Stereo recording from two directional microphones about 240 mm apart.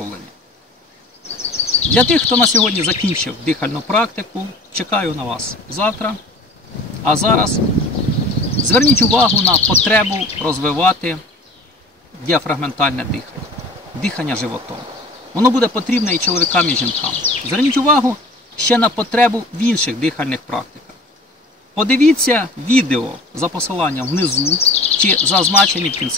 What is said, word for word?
Для тих, хто на сьогодні закінчив дихальну практику, чекаю на вас завтра. А зараз зверніть увагу на потребу розвивати діафрагментальне дихання, дихання животом. Воно буде потрібне і чоловікам, і жінкам. Зверніть увагу ще на потребу в інших дихальних практиках. Подивіться відео за посиланням внизу чи зазначені в кінці.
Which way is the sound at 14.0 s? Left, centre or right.
Centre.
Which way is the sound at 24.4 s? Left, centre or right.
Left.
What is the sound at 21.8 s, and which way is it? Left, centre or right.
Speech, centre.